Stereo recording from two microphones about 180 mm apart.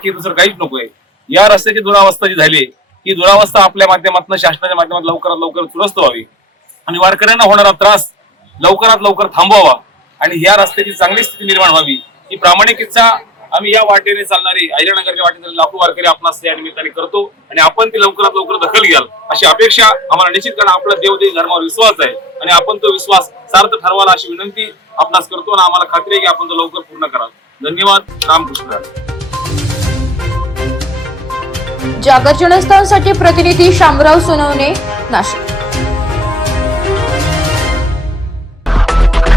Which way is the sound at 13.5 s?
40° right (ahead or behind).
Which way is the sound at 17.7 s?
35° right (ahead or behind).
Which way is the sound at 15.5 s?
10° right (ahead or behind).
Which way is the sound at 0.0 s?
30° right (ahead or behind).